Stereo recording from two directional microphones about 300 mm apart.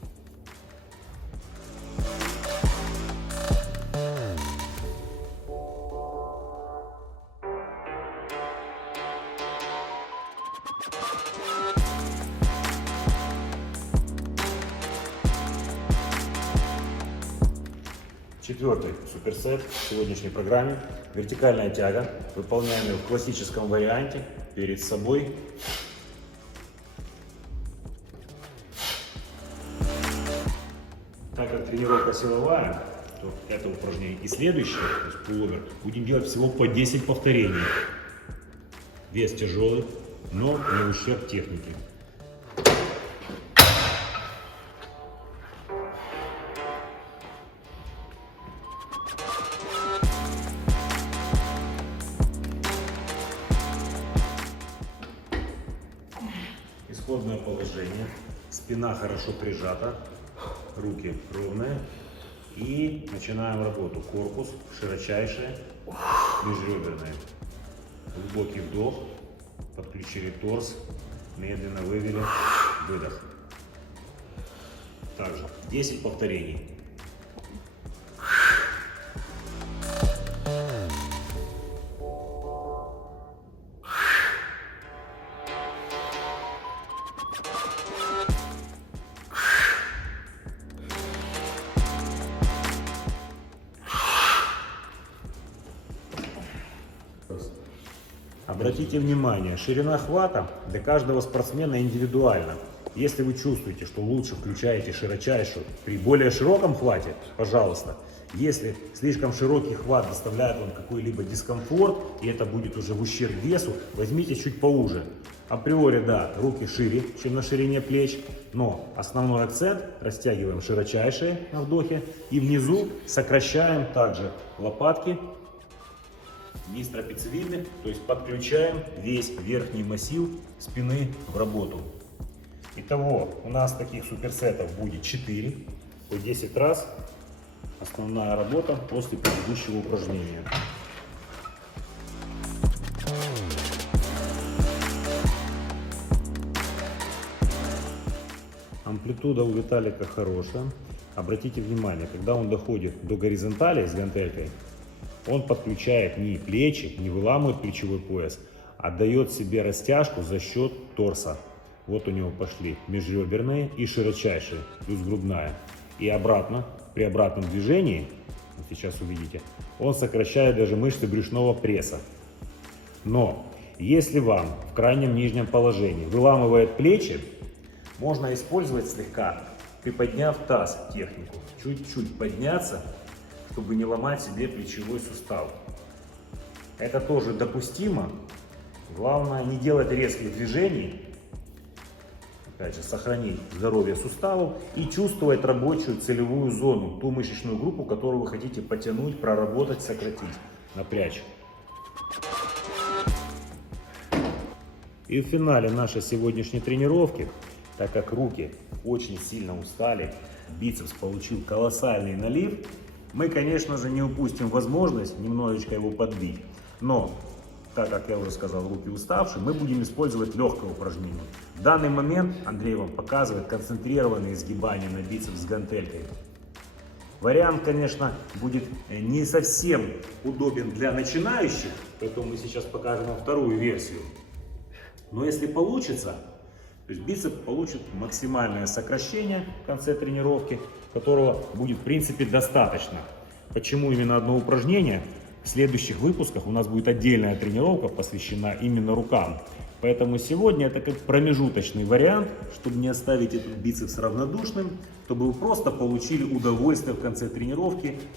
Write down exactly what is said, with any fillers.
Четвертый суперсет в сегодняшней программе. Вертикальная тяга. Выполняем ее в классическом варианте. Перед собой. Так как тренировка силовая, то это упражнение и следующее, то есть пуловер, будем делать всего по десять повторений. Вес тяжелый, но не ущерб технике. Исходное положение. Спина хорошо прижата, руки ровные. И начинаем работу. Корпус широчайший, межреберный. Глубокий вдох. Подключили торс. Медленно вывели. Выдох. Также десять повторений. Обратите внимание, ширина хвата для каждого спортсмена индивидуальна. Если вы чувствуете, что лучше включаете широчайшую при более широком хвате, пожалуйста. Если слишком широкий хват доставляет вам какой-либо дискомфорт, и это будет уже в ущерб весу, возьмите чуть поуже. Априори, да, руки шире, чем на ширине плеч, но основной акцент растягиваем широчайшие на вдохе и внизу сокращаем также лопатки. Низ трапециевидный, то есть подключаем весь верхний массив спины в работу. Итого у нас таких суперсетов будет четыре по десять раз. Основная работа после предыдущего упражнения. Амплитуда у Виталика хорошая. Обратите внимание, когда он доходит до горизонтали с гантелькой, он подключает не плечи, не выламывает плечевой пояс, а дает себе растяжку за счет торса. Вот у него пошли межреберные и широчайшие, плюс грудная. И обратно, при обратном движении, вот сейчас увидите, он сокращает даже мышцы брюшного пресса. Но если вам в крайнем нижнем положении выламывает плечи, можно использовать слегка, приподняв таз технику, чуть-чуть подняться, чтобы не ломать себе плечевой сустав. Это тоже допустимо. Главное не делать резких движений. Опять же, сохранить здоровье суставов и чувствовать рабочую целевую зону, ту мышечную группу, которую вы хотите потянуть, проработать, сократить, напрячь. И в финале нашей сегодняшней тренировки, так как руки очень сильно устали, бицепс получил колоссальный налив, мы, конечно же, не упустим возможность немножечко его подбить. Но, так как я уже сказал, руки уставшие, мы будем использовать легкое упражнение. В данный момент Андрей вам показывает концентрированные изгибания на бицепс с гантелькой. Вариант, конечно, будет не совсем удобен для начинающих, поэтому мы сейчас покажем вам вторую версию. Но если получится, то есть бицепс получит максимальное сокращение в конце тренировки, которого будет в принципе достаточно. Почему именно одно упражнение? В следующих выпусках у нас будет отдельная тренировка, посвящена именно рукам. Поэтому сегодня это как промежуточный вариант, чтобы не оставить этот бицепс равнодушным, чтобы вы просто получили удовольствие в конце тренировки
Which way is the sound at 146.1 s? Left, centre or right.
Centre.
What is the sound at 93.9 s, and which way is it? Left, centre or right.
Gasp, centre.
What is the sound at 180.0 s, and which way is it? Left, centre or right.
Speech, centre.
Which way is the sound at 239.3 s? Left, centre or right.
Left.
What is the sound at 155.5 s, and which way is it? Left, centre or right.
Speech, left.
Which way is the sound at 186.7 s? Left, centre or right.
Centre.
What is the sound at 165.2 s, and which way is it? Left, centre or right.
Speech, left.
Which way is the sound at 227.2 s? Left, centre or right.
Left.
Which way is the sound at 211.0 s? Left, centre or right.
Left.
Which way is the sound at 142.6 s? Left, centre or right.
Centre.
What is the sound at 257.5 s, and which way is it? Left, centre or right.
Speech, left.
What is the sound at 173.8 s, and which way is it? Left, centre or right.
Speech, left.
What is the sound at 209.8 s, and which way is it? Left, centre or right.
Speech, centre.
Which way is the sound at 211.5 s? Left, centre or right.
Left.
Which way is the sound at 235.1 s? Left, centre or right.
Centre.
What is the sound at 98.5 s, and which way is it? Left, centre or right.
A man's voice, centre.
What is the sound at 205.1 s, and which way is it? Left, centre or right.
Speech, left.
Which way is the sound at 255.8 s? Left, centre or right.
Centre.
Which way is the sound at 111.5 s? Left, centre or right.
Left.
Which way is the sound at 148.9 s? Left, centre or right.
Left.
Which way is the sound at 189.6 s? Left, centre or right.
Centre.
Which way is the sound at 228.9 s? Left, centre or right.
Centre.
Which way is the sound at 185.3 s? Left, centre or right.
Centre.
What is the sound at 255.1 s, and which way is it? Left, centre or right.
Speech, left.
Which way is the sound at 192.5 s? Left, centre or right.
Centre.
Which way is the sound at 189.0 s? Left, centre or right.
Left.